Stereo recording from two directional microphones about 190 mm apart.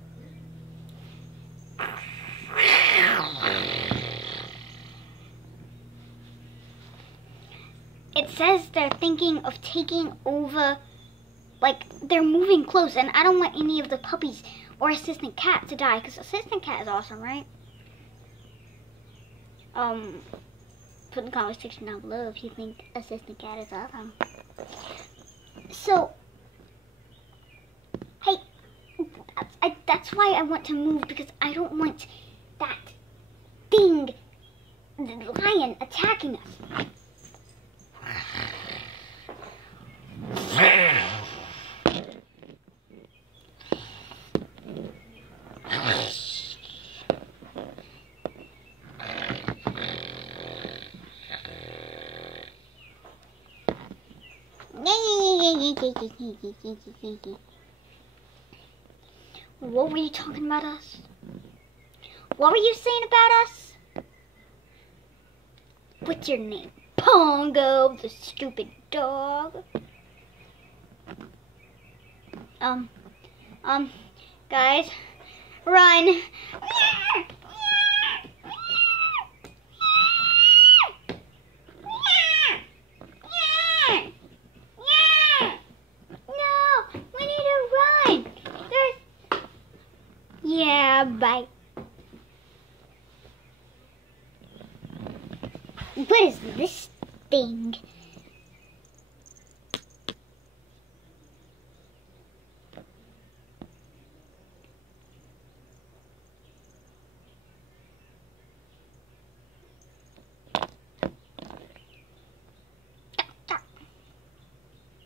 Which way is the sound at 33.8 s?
20° left (ahead or behind).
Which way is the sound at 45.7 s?
25° left (ahead or behind).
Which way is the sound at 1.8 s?
25° left (ahead or behind).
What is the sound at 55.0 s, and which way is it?
Babbling, 25° left (ahead or behind).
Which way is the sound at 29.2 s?
20° left (ahead or behind).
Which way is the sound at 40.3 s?
25° left (ahead or behind).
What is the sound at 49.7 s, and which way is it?
Snoring, 25° left (ahead or behind).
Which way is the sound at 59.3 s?
20° left (ahead or behind).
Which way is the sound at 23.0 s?
25° left (ahead or behind).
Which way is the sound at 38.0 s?
25° left (ahead or behind).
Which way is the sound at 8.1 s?
25° left (ahead or behind).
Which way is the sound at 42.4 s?
25° right (ahead or behind).